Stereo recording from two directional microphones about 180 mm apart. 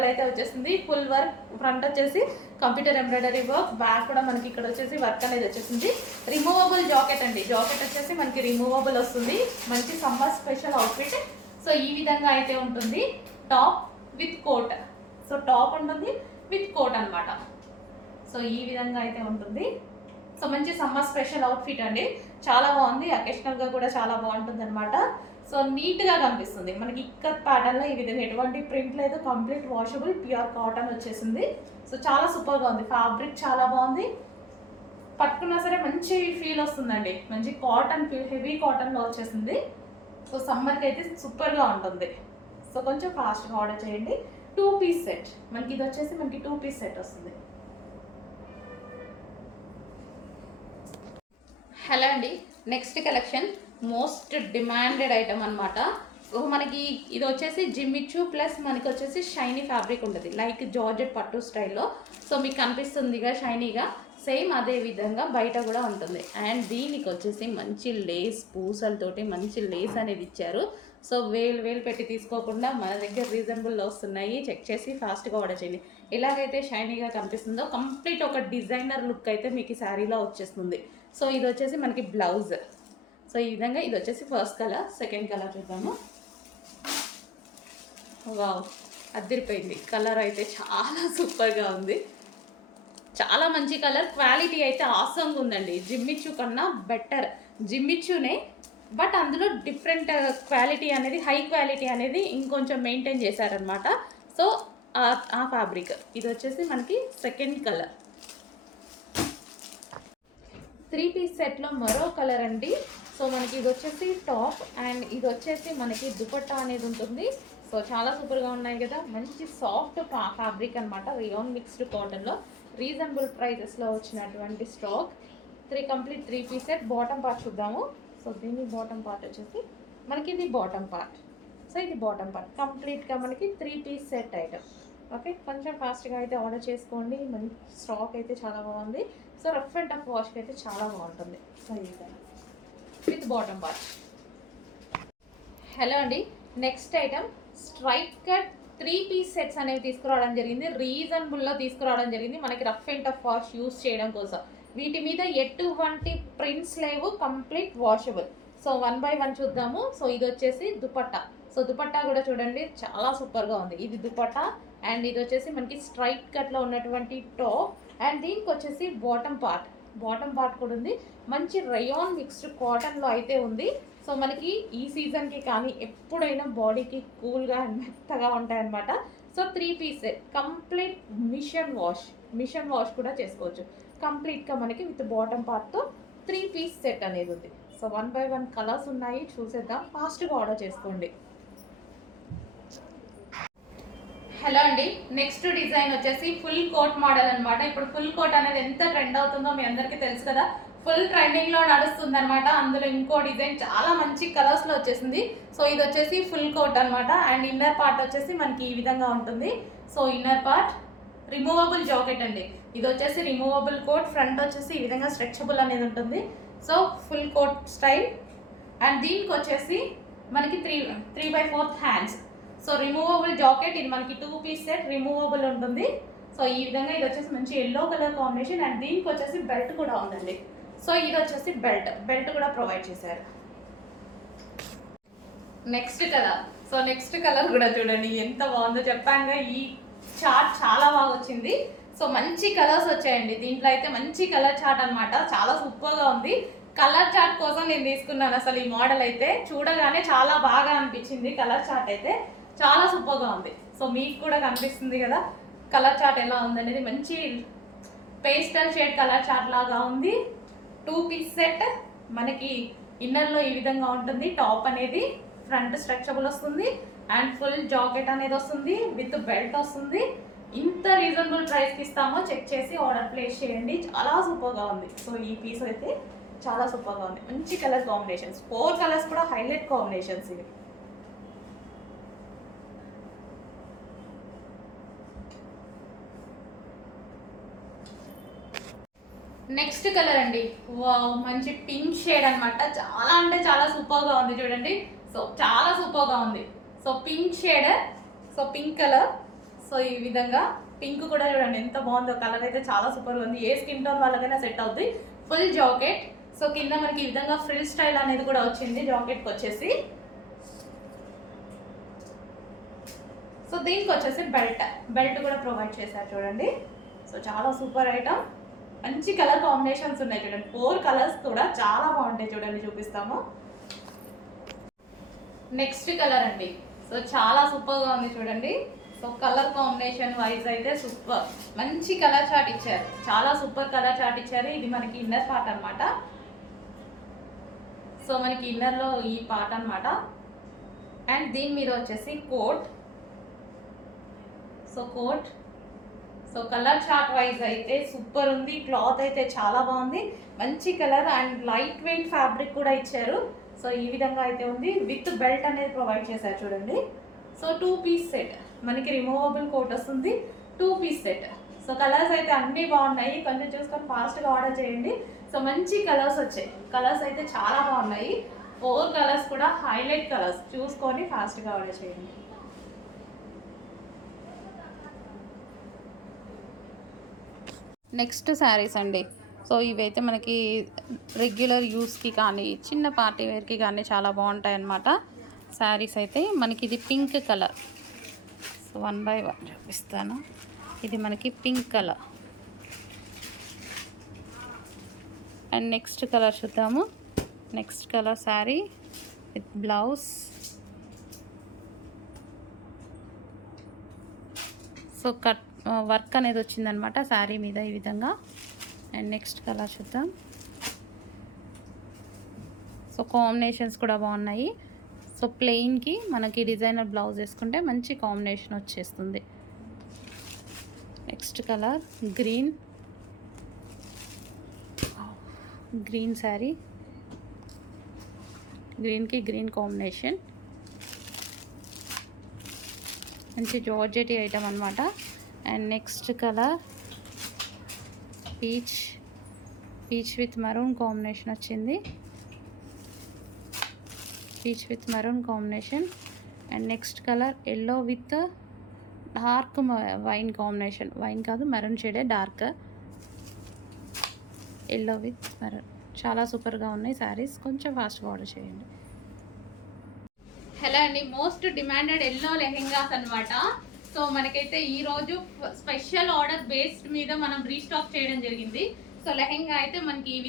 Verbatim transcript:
అయితే వచ్చేసింది full work. Front వచ్చేసి కంప్యూటర్ ఎంబ్రాయిడరీ వర్క్, బ్యాక్ కూడా మనకి ఇక్కడ వచ్చేసి వర్క్ అనేది వచ్చేసింది. రిమూవబుల్ జాకెట్ అండి. జాకెట్ వచ్చేసి మనకి రిమూవబుల్ వస్తుంది. మంచి సమ్మర్ స్పెషల్ అవుట్ఫిట్. సో ఈ విధంగా అయితే ఉంటుంది. Top with coat. So top ఉంటుంది విత్ కోట్ అనమాట. సో ఈ విధంగా అయితే ఉంటుంది. సో మంచి సమ్మర్ స్పెషల్ అవుట్ఫిట్ అండి. చాలా బాగుంది. అకేషనల్గా కూడా చాలా బాగుంటుంది అనమాట. సో నీట్గా కనిపిస్తుంది. మనకి ఇక్కత్ ప్యాటర్న్లో ఈ విధంగా ఎటువంటి ప్రింట్ లేదు. కంప్లీట్ వాషబుల్ ప్యూర్ కాటన్ వచ్చేసింది. సో చాలా సూపర్గా ఉంది. ఫ్యాబ్రిక్ చాలా బాగుంది. పట్టుకున్నా సరే మంచి ఫీల్ వస్తుందండి. మంచి కాటన్ ఫీల్, హెవీ కాటన్లో వచ్చేసింది. సో సమ్మర్కి అయితే సూపర్గా ఉంటుంది. సో కొంచెం ఫాస్ట్గా ఆర్డర్ చేయండి. టూ పీస్ సెట్ మనకి ఇది వచ్చేసి మనకి టూ పీస్ సెట్ వస్తుంది. హలో అండి, next collection most demanded item అనమాట. సో మనకి ఇది వచ్చేసి జిమ్మిచ్చు ప్లస్ మనకి వచ్చేసి షైనీ ఫ్యాబ్రిక్ ఉంటుంది, లైక్ జార్జెట్ పట్టు స్టైల్లో. సో మీకు కనిపిస్తుందిగా షైనీగా, సేమ్ అదే విధంగా బయట కూడా ఉంటుంది. అండ్ దీనికి వచ్చేసి మంచి లేస్ పూసలతోటి మంచి లేస్ అనేది ఇచ్చారు. సో వేలు వేలు పెట్టి తీసుకోకుండా మన దగ్గర రీజనబుల్లో వస్తున్నాయి. చెక్ చేసి ఫాస్ట్గా ఆర్డర్ చేయండి. ఎలాగైతే షైనీగా కనిపిస్తుందో కంప్లీట్ ఒక డిజైనర్ లుక్ అయితే మీకు ఈ శారీలో వచ్చేస్తుంది. సో ఇది వచ్చేసి మనకి బ్లౌజ్. సో ఈ విధంగా ఇది వచ్చేసి ఫస్ట్ కలర్. సెకండ్ కలర్ చూద్దాము. వావ్, అదిరిపోయింది. కలర్ అయితే చాలా సూపర్గా ఉంది. చాలా మంచి కలర్. క్వాలిటీ అయితే ఆసంగా ఉందండి. జిమ్మిచ్చు కన్నా బెటర్ జిమ్మిచ్చునే, బట్ అందులో డిఫరెంట్ క్వాలిటీ అనేది, హై క్వాలిటీ అనేది ఇంకొంచెం మెయింటైన్ చేశారనమాట. సో ఆ ఫ్యాబ్రిక్ ఇది వచ్చేసి మనకి సెకండ్ కలర్. త్రీ పీస్ సెట్లో మరో కలర్ అండి. సో మనకి ఇది వచ్చేసి టాప్ అండ్ ఇది వచ్చేసి మనకి దుపట్టా అనేది ఉంటుంది. సో చాలా సూపర్గా ఉన్నాయి కదా. మంచి సాఫ్ట్ ఫ్యాబ్రిక్ అనమాట. రియాన్ మిక్స్డ్ కాటన్లో రీజనబుల్ ప్రైజెస్లో వచ్చినటువంటి stock. Three complete three piece set. Bottom part చూద్దాము. సో దీని బాటమ్ పార్ట్ వచ్చేసి మనకి ఇది బాటమ్ పార్ట్. సో ఇది బాటమ్ పార్ట్ కంప్లీట్గా మనకి three piece set item. Okay, కొంచెం ఫాస్ట్గా అయితే ఆర్డర్ చేసుకోండి. మంచి స్టాక్ అయితే చాలా బాగుంది. సో రఫ్ అండ్ టఫ్ వాష్కి అయితే చాలా బాగుంటుంది. సో ఈ విధంగా విత్ బాటమ్ పార్ట్. హలో అండి, next item strike cut three piece sets అనేవి తీసుకురావడం జరిగింది. రీజనబుల్లో తీసుకురావడం జరిగింది మనకి rough and tough wash use చేయడం కోసం. వీటి మీద ఎటువంటి ప్రింట్స్ లేవు, complete washable. So one by one చూద్దాము. సో ఇది వచ్చేసి దుపట్టా. సో దుపట్టా కూడా చూడండి చాలా సూపర్గా ఉంది. ఇది దుపట్టా అండ్ ఇది వచ్చేసి మనకి స్ట్రైట్ కట్లో ఉన్నటువంటి టాప్ అండ్ దీనికి వచ్చేసి బాటమ్ పార్ట్. బాటమ్ పార్ట్ కూడా ఉంది. మంచి రయాన్ మిక్స్డ్ కాటన్లో అయితే ఉంది. సో మనకి ఈ సీజన్కి కానీ ఎప్పుడైనా బాడీకి కూల్గా మెత్తగా ఉంటాయన్నమాట. So three piece complete machine wash, machine wash కూడా చేసుకోవచ్చు. కంప్లీట్గా మనకి with bottom పార్ట్తో three piece set అనేది ఉంది. So one by one colours ఉన్నాయి, చూసేద్దాం. ఫాస్ట్గా ఆర్డర్ చేసుకోండి. హలో అండి, నెక్స్ట్ డిజైన్ వచ్చేసి ఫుల్ కోట్ మోడల్ అనమాట. ఇప్పుడు ఫుల్ కోట్ అనేది ఎంత ట్రెండ్ అవుతుందో మీ అందరికీ తెలుసు కదా. ఫుల్ ట్రెండింగ్లో నడుస్తుంది అనమాట. అందులో ఇంకో డిజైన్ చాలా మంచి కలర్స్లో వచ్చేసింది. సో ఇది వచ్చేసి ఫుల్ కోట్ అనమాట. అండ్ ఇన్నర్ పార్ట్ వచ్చేసి మనకి ఈ విధంగా ఉంటుంది. So inner part removable jacket అండి. ఇది వచ్చేసి రిమూవబుల్ కోట్. ఫ్రంట్ వచ్చేసి ఈ విధంగా స్ట్రెచబుల్ అనేది ఉంటుంది. So full coat style. And దీనికి వచ్చేసి మనకి three three by fourth hands. So removable jacket. ఇది మనకి టూ పీస్ సెట్ రిమూవబుల్ ఉంటుంది. సో ఈ విధంగా ఇది వచ్చేసి మంచి ఎల్లో కలర్ కాంబినేషన్. అండ్ దీనికి వచ్చేసి బెల్ట్ కూడా ఉందండి. సో ఇది వచ్చేసి బెల్ట్ బెల్ట్ కూడా ప్రొవైడ్ చేశారు. Next colour. So next colour కూడా చూడండి ఎంత బాగుందో. చెప్పాను ఈ చార్ట్ చాలా బాగా వచ్చింది. సో మంచి కలర్స్ వచ్చాయండి దీంట్లో అయితే. మంచి కలర్ చార్ట్ అనమాట, చాలా సూపర్గా ఉంది. కలర్ చార్ట్ కోసం నేను తీసుకున్నాను అసలు ఈ మోడల్ అయితే. చూడగానే చాలా బాగా అనిపించింది కలర్ చార్ట్ అయితే, చాలా సూపర్గా ఉంది. సో మీకు కూడా కనిపిస్తుంది కదా కలర్ చార్ట్ ఎలా ఉందనేది. మంచి పేస్టల్ షేడ్ కలర్ చార్ట్ లాగా ఉంది. టూ పీస్ సెట్ మనకి ఇన్నర్లో ఈ విధంగా ఉంటుంది. టాప్ అనేది ఫ్రంట్ స్ట్రెచబుల్ వస్తుంది అండ్ ఫుల్ జాకెట్ అనేది వస్తుంది విత్ బెల్ట్ వస్తుంది. ఇంత రీజనబుల్ ప్రైస్కి ఇస్తామో చెక్ చేసి ఆర్డర్ ప్లేస్ చేయండి. చాలా సూపర్గా ఉంది. సో ఈ పీస్ అయితే చాలా సూపర్గా ఉంది. మంచి కలర్ కాంబినేషన్స్, ఫోర్ కలర్స్ కూడా హైలైట్ కాంబినేషన్స్ ఇవి. నెక్స్ట్ కలర్ అండి, వావ్ మంచి పింక్ షేడ్ అనమాట. చాలా అంటే చాలా సూపర్గా ఉంది చూడండి. సో చాలా సూపర్గా ఉంది. So pink shade, so pink colour. So ఈ విధంగా పింక్ కూడా చూడండి ఎంత బాగుందో. కలర్ అయితే చాలా సూపర్గా ఉంది. ఏ స్కిన్ టోన్ వాళ్ళకైనా సెట్ అవుతుంది. Full jacket. సో కింద మనకి ఈ విధంగా ఫ్రిల్ స్టైల్ అనేది కూడా వచ్చింది జాకెట్కి వచ్చేసి. సో దీనికి వచ్చేసి బెల్ట్ బెల్ట్ కూడా ప్రొవైడ్ చేశారు చూడండి. సో చాలా సూపర్ ఐటమ్. మంచి కలర్ కాంబినేషన్స్ ఉన్నాయి చూడండి. ఫోర్ కలర్స్ కూడా చాలా బాగుంటాయి చూడండి, చూపిస్తాము. నెక్స్ట్ కలర్ అండి. సో చాలా సూపర్గా ఉంది చూడండి. సో కలర్ కాంబినేషన్ వైజ్ అయితే సూపర్. మంచి కలర్ చార్ట్ ఇచ్చారు, చాలా సూపర్ కలర్ చార్ట్ ఇచ్చారు. ఇది మనకి ఇన్నర్ పార్ట్ అనమాట. సో మనకి ఇన్నర్లో ఈ పార్ట్ అనమాట. అండ్ దీని మీద వచ్చేసి coat. So coat. So colour chart wise అయితే సూపర్ ఉంది. క్లాత్ అయితే చాలా బాగుంది. మంచి colour and light weight fabric కూడా ఇచ్చారు. సో ఈ విధంగా అయితే ఉంది. విత్ బెల్ట్ అనేది ప్రొవైడ్ చేశారు చూడండి. సో టూ పీస్ సెట్ మనకి రిమూవబుల్ కోట్ వస్తుంది. Two piece set. So colours అయితే అన్నీ బాగున్నాయి. కొంచెం చూసుకొని ఫాస్ట్గా ఆర్డర్ చేయండి. సో మంచి కలర్స్ వచ్చాయి. కలర్స్ అయితే చాలా బాగున్నాయి. ఫోర్ కలర్స్ కూడా హైలైట్ కలర్స్. చూసుకొని ఫాస్ట్గా ఆర్డర్ చేయండి. నెక్స్ట్ శారీస్ అండి. సో ఇవైతే మనకి రెగ్యులర్ యూస్కి కానీ చిన్న పార్టీ వేర్కి కానీ చాలా బాగుంటాయి అన్నమాట శారీస్ అయితే. మనకి ఇది pink colour. So one by one చూపిస్తాను. ఇది మనకి pink colour. And next colour చూద్దాము. Next colour sari with blouse. So cut work అనేది వచ్చిందనమాట శారీ మీద ఈ విధంగా. అండ్ నెక్స్ట్ కలర్ చూద్దాం. సో కాంబినేషన్స్ కూడా బాగున్నాయి. సో ప్లెయిన్కి మనకి డిజైనర్ బ్లౌజ్ వేసుకుంటే మంచి కాంబినేషన్ వచ్చేస్తుంది. Next colour green. Green sari, గ్రీన్కి గ్రీన్ కాంబినేషన్. మంచి జార్జెటీ ఐటమ్ అనమాట. And next colour peach. Peach with maroon combination వచ్చింది. Peach with maroon combination. And next colour yellow with dark wine combination. Wine కాదు maroon షేడే, dark yellow with maroon. చాలా సూపర్గా ఉన్నాయి శారీస్. కొంచెం ఫాస్ట్గా ఆర్డర్ చేయండి. హలో అండి, మోస్ట్ డిమాండెడ్ ఎల్లో లెహెంగాస్ అనమాట. సో మనకైతే ఈరోజు స్పెషల్ ఆర్డర్ బేస్డ్ మీద మనం రీస్టాక్ చేయడం జరిగింది. సో లెహెంగా అయితే మనకి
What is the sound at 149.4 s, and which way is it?
A woman's voice, 20° left (ahead or behind).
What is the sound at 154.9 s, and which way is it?
A woman's voice, 20° left (ahead or behind).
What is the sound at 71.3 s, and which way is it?
Speech, 55° left (ahead or behind).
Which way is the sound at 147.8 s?
20° left (ahead or behind).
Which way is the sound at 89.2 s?
65° left (ahead or behind).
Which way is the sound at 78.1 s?
55° left (ahead or behind).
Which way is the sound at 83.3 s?
60° left (ahead or behind).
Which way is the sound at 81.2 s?
45° left (ahead or behind).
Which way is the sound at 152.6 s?
20° left (ahead or behind).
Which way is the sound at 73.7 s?
55° left (ahead or behind).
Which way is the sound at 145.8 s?
30° left (ahead or behind).